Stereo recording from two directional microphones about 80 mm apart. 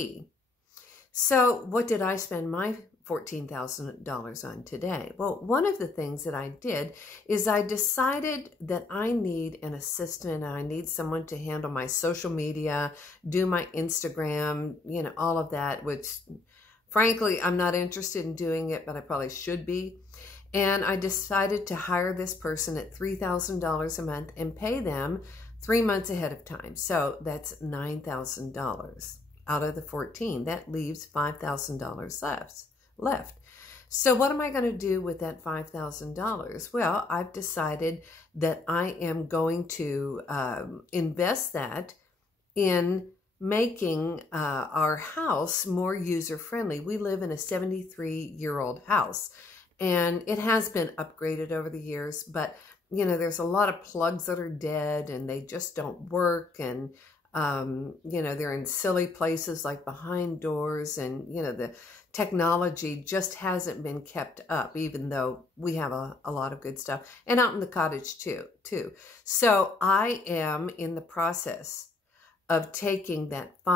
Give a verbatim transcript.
So what did I spend my fourteen thousand dollars on today? Well, one of the things that I did is I decided that I need an assistant. I need someone to handle my social media, do my Instagram, you know, all of that, which frankly, I'm not interested in doing it, but I probably should be. And I decided to hire this person at three thousand dollars a month and pay them three months ahead of time. So that's nine thousand dollars out of the fourteen. That leaves five thousand dollars left. left. So what am I going to do with that five thousand dollars? Well, I've decided that I am going to um, invest that in making uh, our house more user-friendly. We live in a seventy-three-year-old house, and it has been upgraded over the years, but, you know, there's a lot of plugs that are dead, and they just don't work, and Um, you know, they're in silly places like behind doors, and, you know, the technology just hasn't been kept up, even though we have a, a lot of good stuff, and out in the cottage too, too. So I am in the process of taking that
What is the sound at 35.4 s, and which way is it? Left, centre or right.
A woman's voice, centre.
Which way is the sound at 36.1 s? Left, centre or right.
Left.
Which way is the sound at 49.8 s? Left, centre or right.
Left.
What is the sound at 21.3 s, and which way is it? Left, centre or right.
A woman's voice, centre.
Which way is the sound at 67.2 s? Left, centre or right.
Left.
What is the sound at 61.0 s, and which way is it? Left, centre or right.
A woman's voice, left.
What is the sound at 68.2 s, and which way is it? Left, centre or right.
A woman's voice, left.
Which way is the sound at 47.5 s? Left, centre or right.
Left.